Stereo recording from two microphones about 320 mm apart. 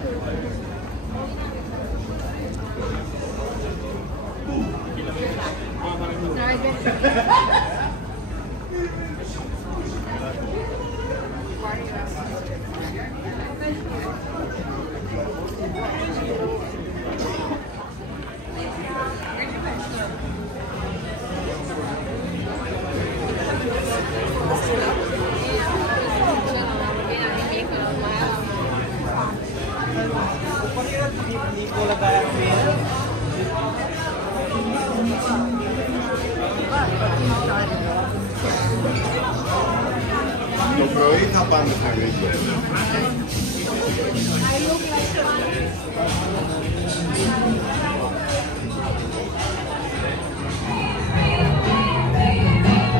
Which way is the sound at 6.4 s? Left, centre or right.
Right.